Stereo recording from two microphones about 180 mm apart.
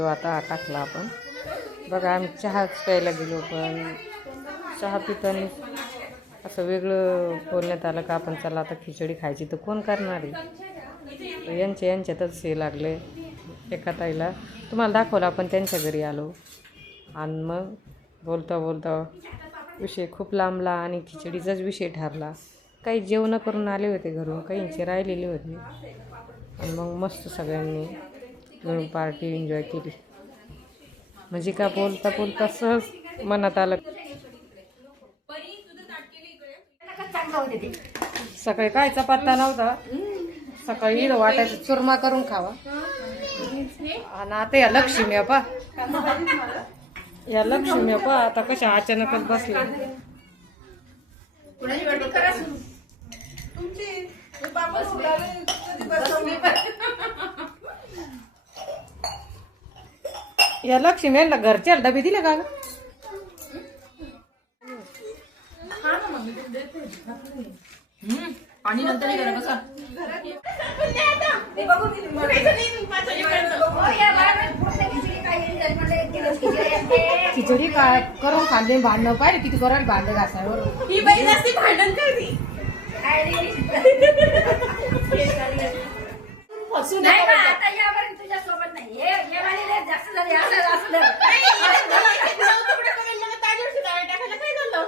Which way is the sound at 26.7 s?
5° left (ahead or behind).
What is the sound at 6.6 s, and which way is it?
Speech, 10° left (ahead or behind).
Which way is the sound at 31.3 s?
Centre (ahead or behind).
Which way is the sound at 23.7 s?
Centre (ahead or behind).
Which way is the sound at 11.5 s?
5° left (ahead or behind).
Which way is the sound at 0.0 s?
Centre (ahead or behind).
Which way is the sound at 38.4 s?
10° right (ahead or behind).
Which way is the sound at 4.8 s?
10° left (ahead or behind).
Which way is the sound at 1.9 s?
Centre (ahead or behind).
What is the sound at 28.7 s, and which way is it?
Speech, centre (ahead or behind).